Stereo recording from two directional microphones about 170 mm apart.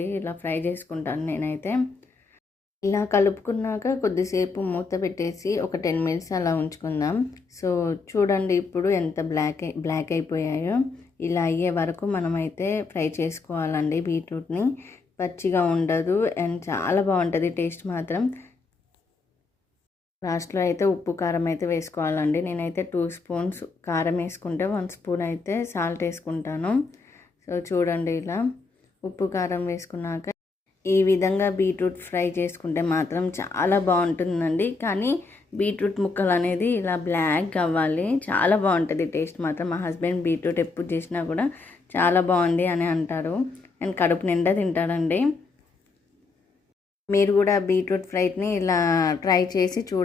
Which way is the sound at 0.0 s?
10° left (ahead or behind).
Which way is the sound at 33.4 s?
15° left (ahead or behind).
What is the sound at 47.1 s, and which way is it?
A woman's voice, 15° left (ahead or behind).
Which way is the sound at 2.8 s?
15° left (ahead or behind).